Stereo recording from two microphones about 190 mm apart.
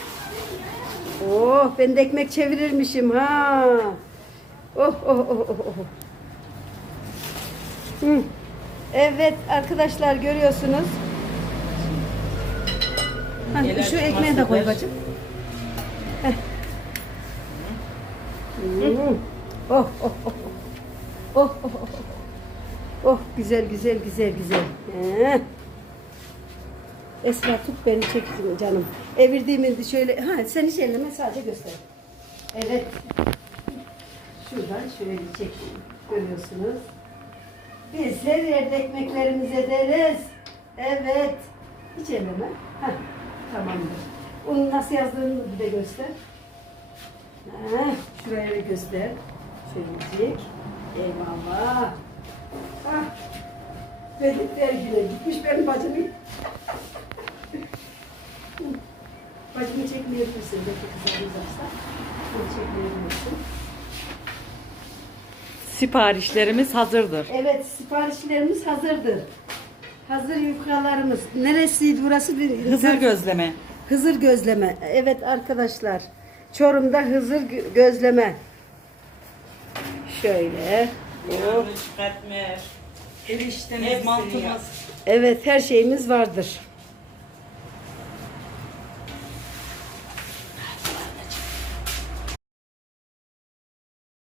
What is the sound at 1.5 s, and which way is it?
Speech, 5° right (ahead or behind).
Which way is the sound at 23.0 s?
15° right (ahead or behind).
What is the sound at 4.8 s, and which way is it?
Speech, centre (ahead or behind).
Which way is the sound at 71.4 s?
60° right (ahead or behind).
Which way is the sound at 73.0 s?
10° left (ahead or behind).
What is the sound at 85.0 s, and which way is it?
A woman's voice, 10° right (ahead or behind).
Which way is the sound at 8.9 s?
Centre (ahead or behind).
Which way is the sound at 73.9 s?
50° right (ahead or behind).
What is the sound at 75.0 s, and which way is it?
A woman's voice, 30° right (ahead or behind).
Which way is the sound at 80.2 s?
5° right (ahead or behind).